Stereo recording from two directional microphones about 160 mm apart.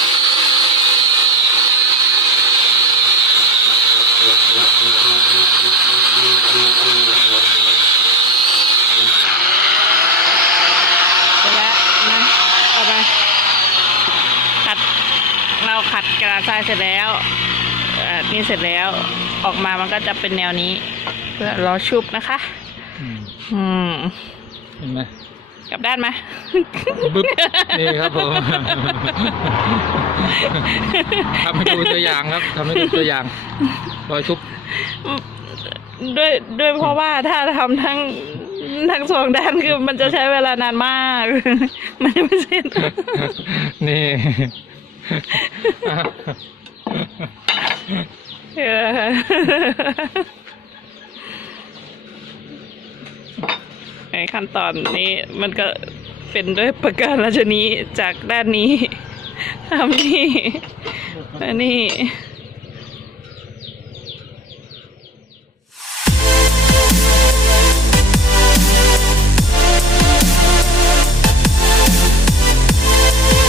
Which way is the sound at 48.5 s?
10° right (ahead or behind).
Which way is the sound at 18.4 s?
10° right (ahead or behind).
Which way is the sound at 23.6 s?
5° right (ahead or behind).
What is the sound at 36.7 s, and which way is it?
A woman's voice, 10° right (ahead or behind).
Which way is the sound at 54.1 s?
10° right (ahead or behind).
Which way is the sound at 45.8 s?
50° right (ahead or behind).